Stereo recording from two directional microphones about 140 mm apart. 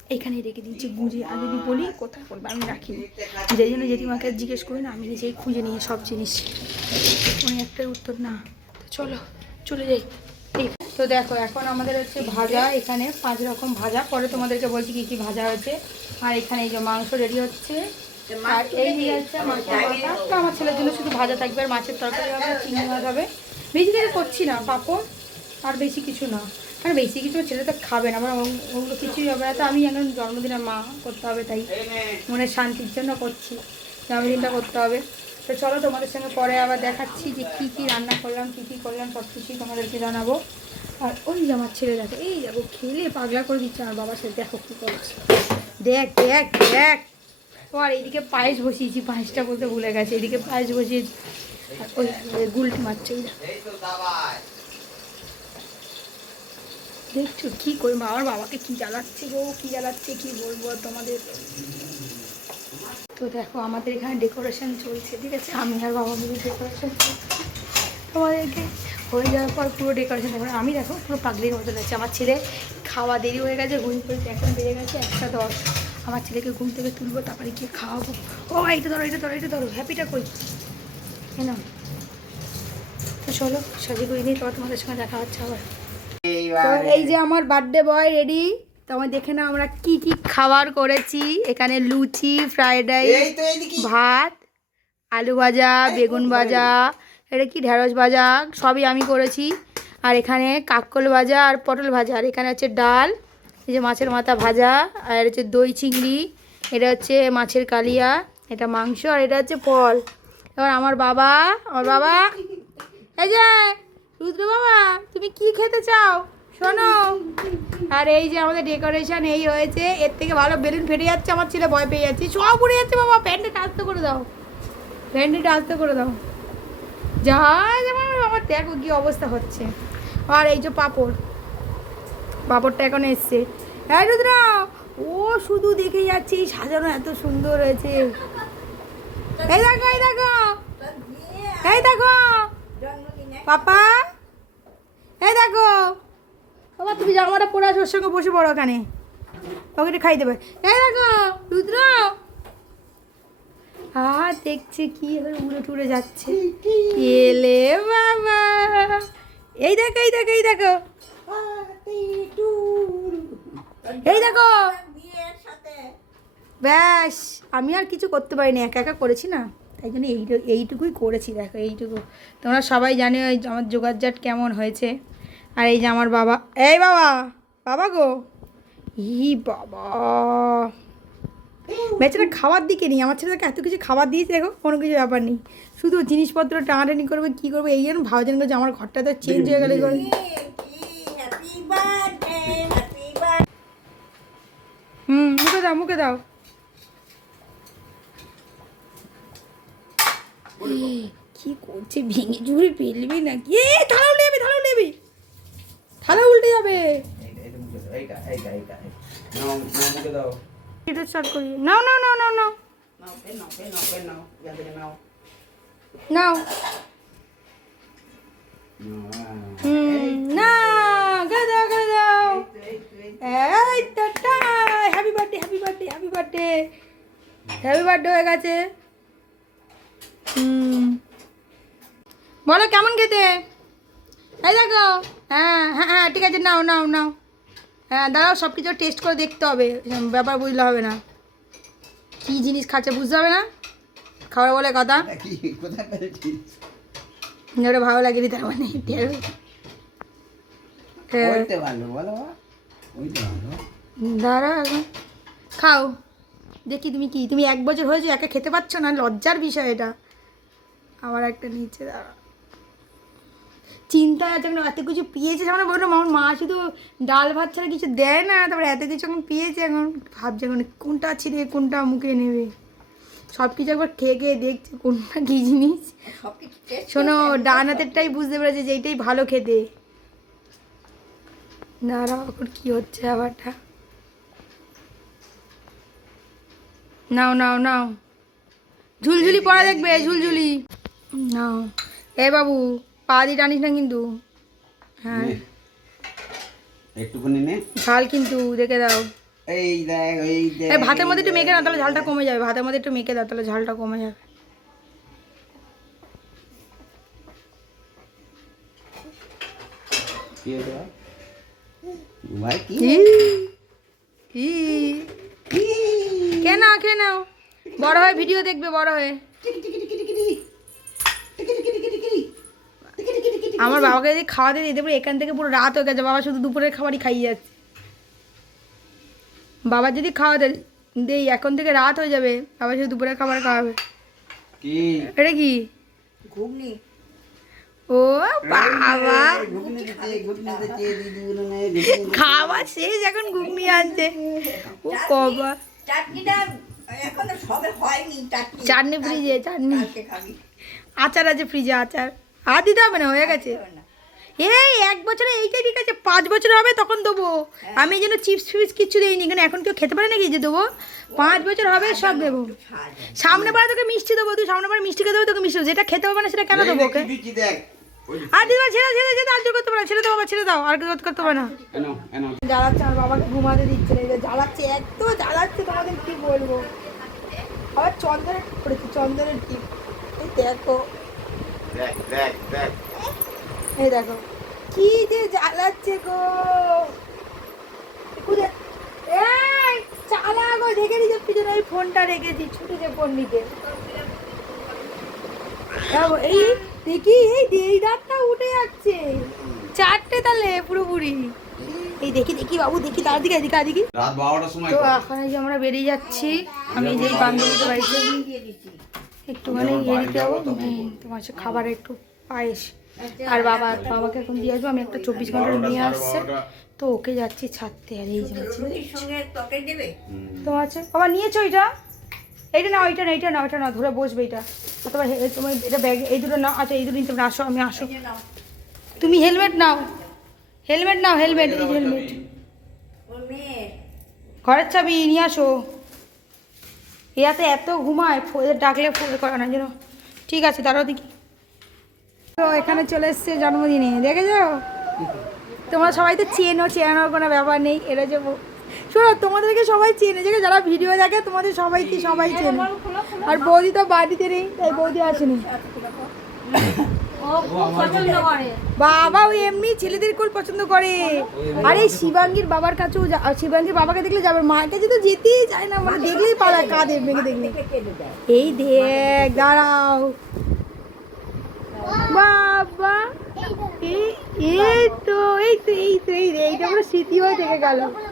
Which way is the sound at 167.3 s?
20° right (ahead or behind).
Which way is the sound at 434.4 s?
5° right (ahead or behind).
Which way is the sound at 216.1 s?
5° left (ahead or behind).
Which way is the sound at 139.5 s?
25° right (ahead or behind).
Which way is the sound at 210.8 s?
15° right (ahead or behind).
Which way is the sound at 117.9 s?
10° right (ahead or behind).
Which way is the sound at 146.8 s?
10° left (ahead or behind).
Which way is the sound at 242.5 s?
25° right (ahead or behind).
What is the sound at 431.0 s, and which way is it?
A woman's voice, 5° left (ahead or behind).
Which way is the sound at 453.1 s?
10° right (ahead or behind).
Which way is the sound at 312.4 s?
30° right (ahead or behind).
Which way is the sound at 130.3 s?
10° right (ahead or behind).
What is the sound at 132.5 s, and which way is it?
A woman's voice, 15° right (ahead or behind).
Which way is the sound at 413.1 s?
Centre (ahead or behind).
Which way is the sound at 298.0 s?
30° right (ahead or behind).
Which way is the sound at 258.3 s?
25° right (ahead or behind).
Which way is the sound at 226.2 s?
10° right (ahead or behind).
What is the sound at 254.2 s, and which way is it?
Speech, 20° right (ahead or behind).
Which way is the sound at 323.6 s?
25° right (ahead or behind).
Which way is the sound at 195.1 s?
15° right (ahead or behind).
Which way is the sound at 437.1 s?
10° right (ahead or behind).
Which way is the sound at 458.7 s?
10° right (ahead or behind).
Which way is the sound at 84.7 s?
5° right (ahead or behind).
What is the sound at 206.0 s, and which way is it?
A woman's voice, 35° right (ahead or behind).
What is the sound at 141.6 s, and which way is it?
A child's voice, 20° right (ahead or behind).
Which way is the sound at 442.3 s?
20° right (ahead or behind).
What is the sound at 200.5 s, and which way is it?
A woman's voice, 25° right (ahead or behind).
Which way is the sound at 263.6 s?
30° right (ahead or behind).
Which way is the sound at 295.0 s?
25° right (ahead or behind).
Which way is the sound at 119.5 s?
5° right (ahead or behind).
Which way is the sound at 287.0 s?
15° right (ahead or behind).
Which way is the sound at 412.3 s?
10° right (ahead or behind).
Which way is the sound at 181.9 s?
20° right (ahead or behind).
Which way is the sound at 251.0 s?
25° right (ahead or behind).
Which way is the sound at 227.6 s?
10° right (ahead or behind).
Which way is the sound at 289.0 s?
15° right (ahead or behind).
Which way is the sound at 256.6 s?
35° right (ahead or behind).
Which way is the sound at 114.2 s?
40° right (ahead or behind).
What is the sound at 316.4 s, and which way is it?
Speech, 30° right (ahead or behind).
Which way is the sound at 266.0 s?
40° right (ahead or behind).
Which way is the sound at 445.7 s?
5° right (ahead or behind).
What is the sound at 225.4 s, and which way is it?
Clapping, 25° right (ahead or behind).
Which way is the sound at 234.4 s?
30° right (ahead or behind).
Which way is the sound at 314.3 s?
35° right (ahead or behind).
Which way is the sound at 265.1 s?
25° right (ahead or behind).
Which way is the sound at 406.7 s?
10° left (ahead or behind).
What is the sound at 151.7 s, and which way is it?
A child's voice, 10° right (ahead or behind).